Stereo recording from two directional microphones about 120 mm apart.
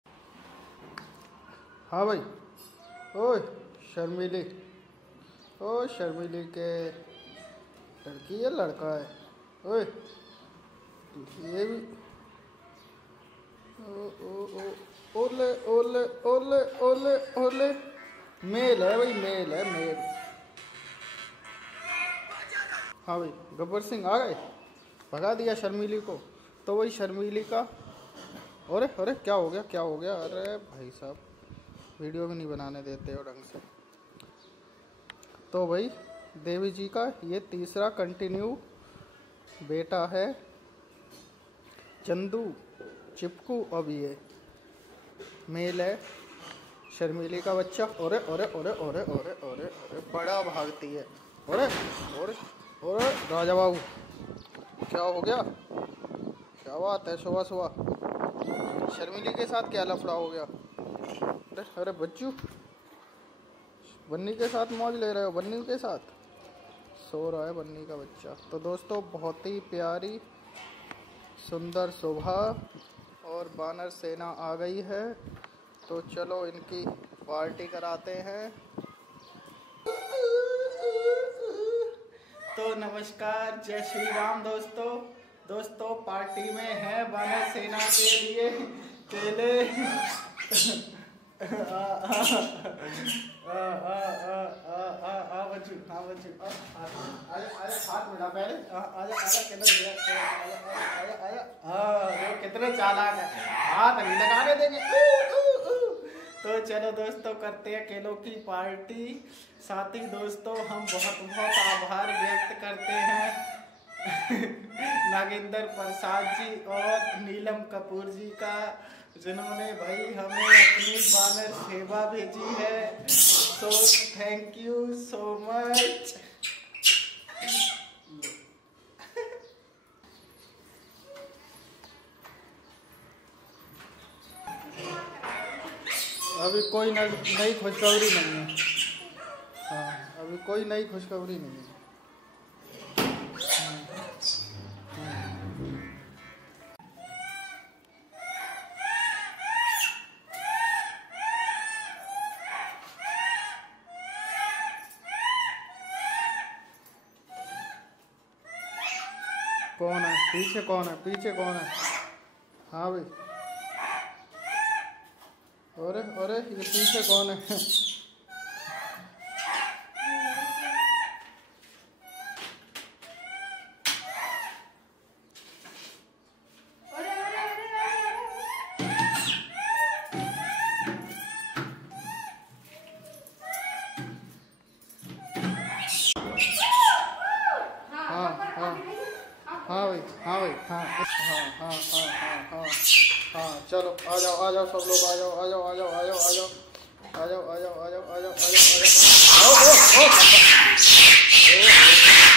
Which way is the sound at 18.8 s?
10° left (ahead or behind).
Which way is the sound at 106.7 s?
Centre (ahead or behind).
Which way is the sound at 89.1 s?
5° right (ahead or behind).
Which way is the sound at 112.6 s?
Centre (ahead or behind).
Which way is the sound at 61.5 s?
10° left (ahead or behind).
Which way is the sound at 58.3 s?
50° right (ahead or behind).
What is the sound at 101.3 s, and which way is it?
Speech, 10° right (ahead or behind).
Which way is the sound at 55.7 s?
45° right (ahead or behind).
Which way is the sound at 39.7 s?
15° left (ahead or behind).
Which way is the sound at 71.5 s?
10° left (ahead or behind).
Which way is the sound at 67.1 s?
10° left (ahead or behind).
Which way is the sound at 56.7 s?
5° left (ahead or behind).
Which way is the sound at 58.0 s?
35° right (ahead or behind).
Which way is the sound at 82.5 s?
Centre (ahead or behind).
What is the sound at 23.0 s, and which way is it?
Speech, 5° left (ahead or behind).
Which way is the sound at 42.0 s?
15° left (ahead or behind).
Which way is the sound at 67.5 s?
5° left (ahead or behind).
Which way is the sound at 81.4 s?
Centre (ahead or behind).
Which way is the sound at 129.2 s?
10° right (ahead or behind).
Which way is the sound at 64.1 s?
10° left (ahead or behind).